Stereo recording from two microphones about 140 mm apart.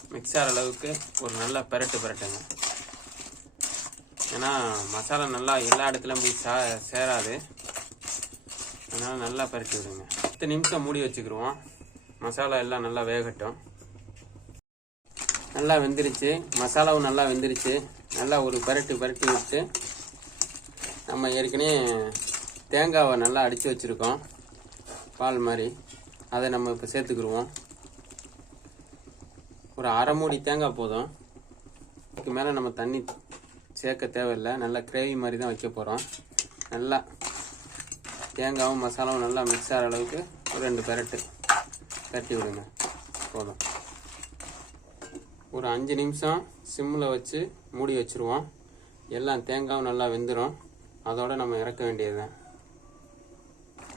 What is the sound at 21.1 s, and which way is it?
Speech, 25° right (ahead or behind).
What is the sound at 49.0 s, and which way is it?
Speech, 40° right (ahead or behind).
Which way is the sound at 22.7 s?
25° right (ahead or behind).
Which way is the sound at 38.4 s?
25° right (ahead or behind).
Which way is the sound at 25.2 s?
25° right (ahead or behind).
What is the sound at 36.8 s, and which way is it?
Speech, 25° right (ahead or behind).